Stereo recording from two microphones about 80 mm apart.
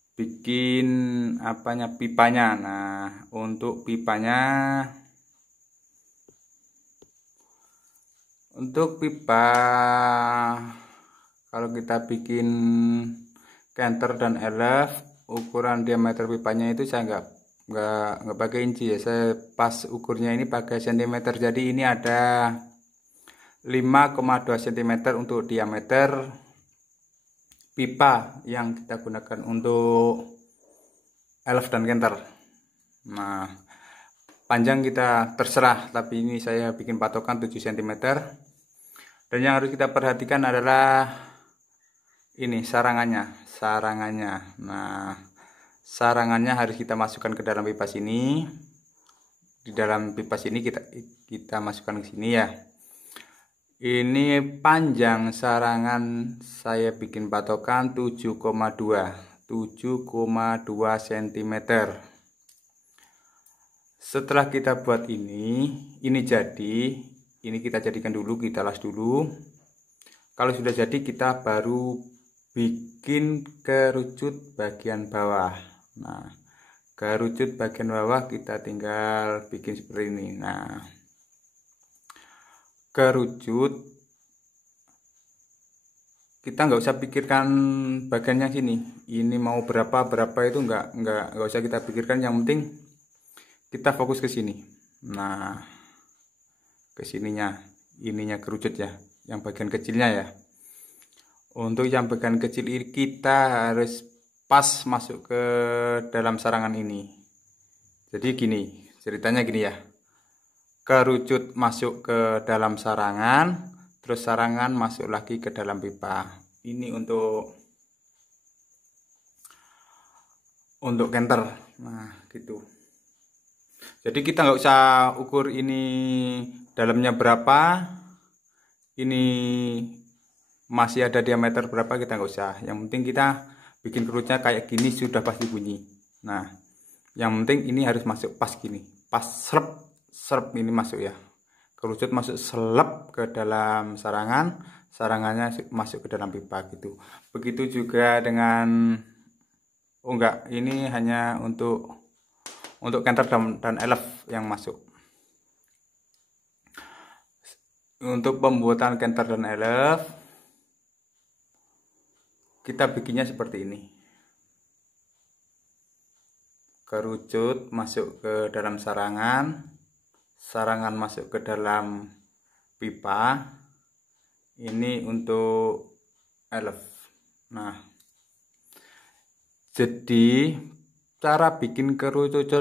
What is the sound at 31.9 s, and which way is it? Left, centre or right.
A man's voice, centre.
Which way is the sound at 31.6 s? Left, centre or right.
Left.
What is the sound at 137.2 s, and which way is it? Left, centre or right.
Speech, left.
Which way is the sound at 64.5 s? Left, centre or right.
Centre.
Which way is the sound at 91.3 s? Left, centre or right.
Left.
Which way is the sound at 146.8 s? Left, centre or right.
Centre.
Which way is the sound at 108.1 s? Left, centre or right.
Centre.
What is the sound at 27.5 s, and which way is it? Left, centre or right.
Speech, left.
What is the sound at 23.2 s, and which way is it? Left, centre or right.
A man's voice, centre.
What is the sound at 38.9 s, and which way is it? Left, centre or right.
A man's voice, centre.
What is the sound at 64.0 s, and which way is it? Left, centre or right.
Speech, centre.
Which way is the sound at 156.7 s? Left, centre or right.
Centre.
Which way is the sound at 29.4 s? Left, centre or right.
Left.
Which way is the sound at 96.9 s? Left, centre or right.
Centre.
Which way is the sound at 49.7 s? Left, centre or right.
Centre.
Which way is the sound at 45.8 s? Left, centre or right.
Centre.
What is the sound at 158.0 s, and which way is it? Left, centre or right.
Speech, centre.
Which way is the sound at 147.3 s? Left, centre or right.
Centre.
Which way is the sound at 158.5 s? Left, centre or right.
Centre.